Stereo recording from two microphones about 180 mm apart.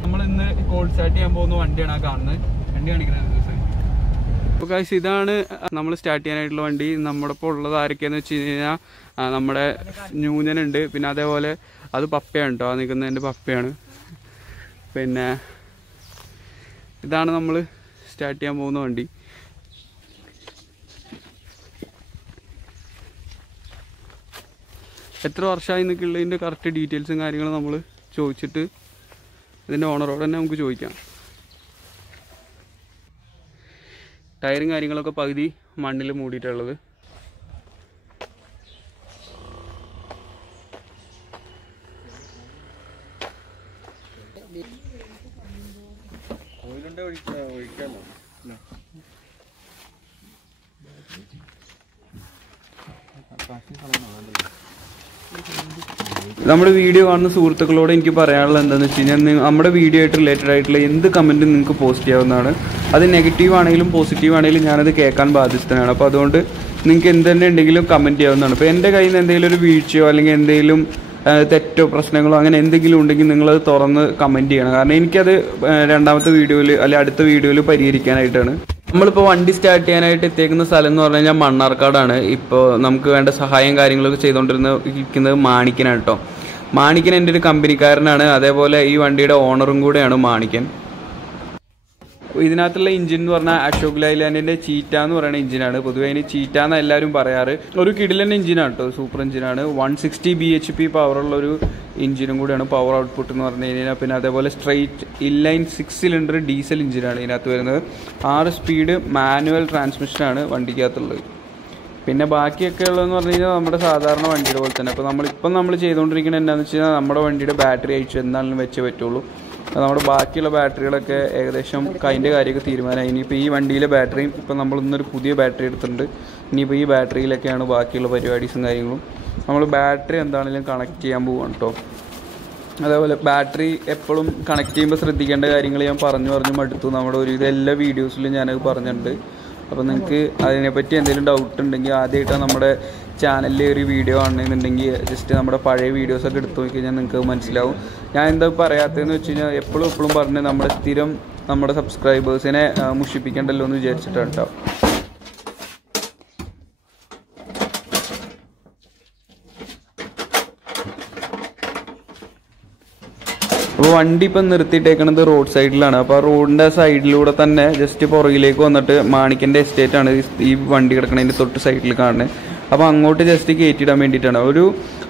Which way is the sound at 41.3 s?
10° left (ahead or behind).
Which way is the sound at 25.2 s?
5° left (ahead or behind).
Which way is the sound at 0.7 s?
15° right (ahead or behind).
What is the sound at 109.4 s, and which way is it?
Speech, 5° right (ahead or behind).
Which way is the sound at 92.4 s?
5° right (ahead or behind).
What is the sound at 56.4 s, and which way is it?
A man's voice, 10° right (ahead or behind).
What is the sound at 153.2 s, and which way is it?
A man's voice, centre (ahead or behind).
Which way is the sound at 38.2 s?
5° left (ahead or behind).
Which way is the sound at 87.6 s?
10° right (ahead or behind).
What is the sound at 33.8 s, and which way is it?
Speech, centre (ahead or behind).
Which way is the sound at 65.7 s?
5° right (ahead or behind).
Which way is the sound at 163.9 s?
Centre (ahead or behind).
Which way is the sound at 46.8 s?
60° right (ahead or behind).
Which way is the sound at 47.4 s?
55° right (ahead or behind).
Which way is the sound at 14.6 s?
5° right (ahead or behind).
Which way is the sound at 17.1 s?
Centre (ahead or behind).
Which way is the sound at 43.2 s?
5° left (ahead or behind).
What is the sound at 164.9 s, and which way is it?
A man's voice, 15° right (ahead or behind).